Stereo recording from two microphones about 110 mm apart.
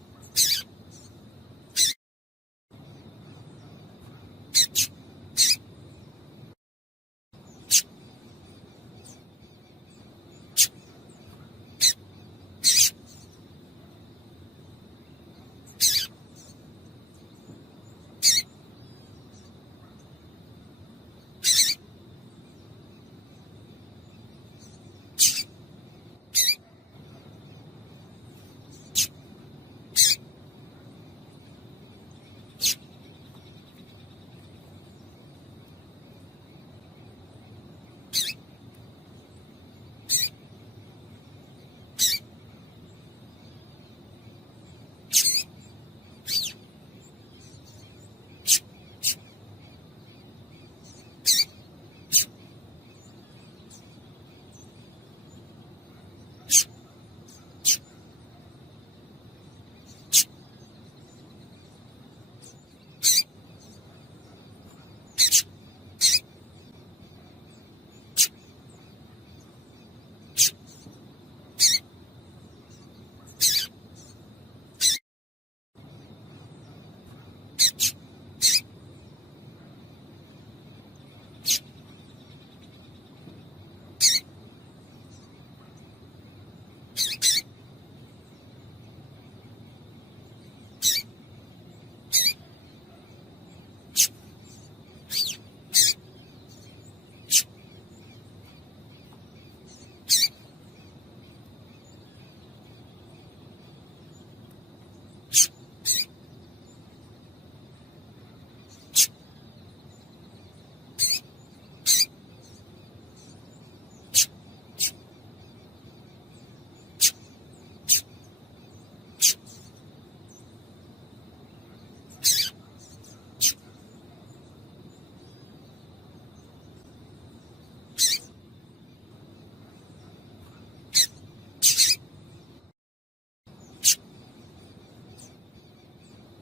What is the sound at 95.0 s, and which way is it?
Bird, centre (ahead or behind).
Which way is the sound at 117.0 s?
Centre (ahead or behind).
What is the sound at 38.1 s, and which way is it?
Mouse, centre (ahead or behind).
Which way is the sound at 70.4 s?
Centre (ahead or behind).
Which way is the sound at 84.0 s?
Centre (ahead or behind).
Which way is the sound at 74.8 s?
Centre (ahead or behind).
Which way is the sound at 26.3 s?
15° right (ahead or behind).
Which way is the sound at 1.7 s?
Centre (ahead or behind).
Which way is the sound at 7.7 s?
Centre (ahead or behind).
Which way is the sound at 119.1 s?
Centre (ahead or behind).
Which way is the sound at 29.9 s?
35° left (ahead or behind).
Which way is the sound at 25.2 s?
Centre (ahead or behind).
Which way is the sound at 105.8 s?
15° left (ahead or behind).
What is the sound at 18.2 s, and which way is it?
Rodents, centre (ahead or behind).